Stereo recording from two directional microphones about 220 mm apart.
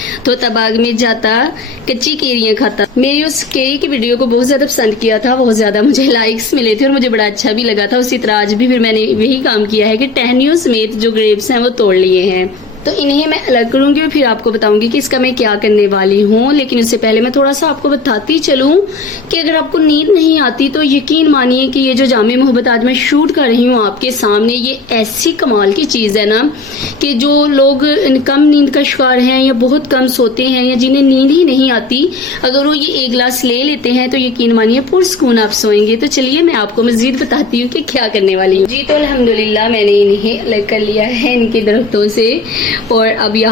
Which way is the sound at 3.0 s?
35° left (ahead or behind).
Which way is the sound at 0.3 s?
45° left (ahead or behind).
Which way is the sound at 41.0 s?
40° left (ahead or behind).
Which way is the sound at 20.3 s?
40° left (ahead or behind).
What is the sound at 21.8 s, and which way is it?
A woman's voice, 40° left (ahead or behind).